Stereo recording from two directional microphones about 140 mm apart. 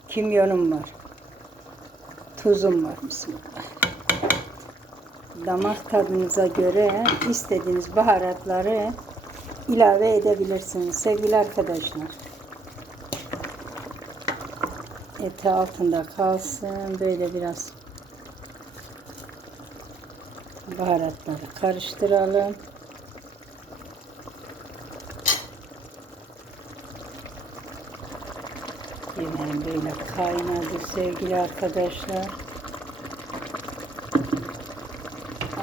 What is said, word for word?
Kimyonum var. Tuzum var. Bismillah. Damak tadınıza göre istediğiniz baharatları ilave edebilirsiniz sevgili arkadaşlar. Eti altında kalsın. Böyle biraz baharatları karıştıralım. Yemeğim böyle kaynadı sevgili arkadaşlar.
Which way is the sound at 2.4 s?
15° right (ahead or behind).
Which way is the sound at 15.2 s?
30° right (ahead or behind).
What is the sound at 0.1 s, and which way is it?
Speech, 15° right (ahead or behind).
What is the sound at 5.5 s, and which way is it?
A woman's voice, 15° right (ahead or behind).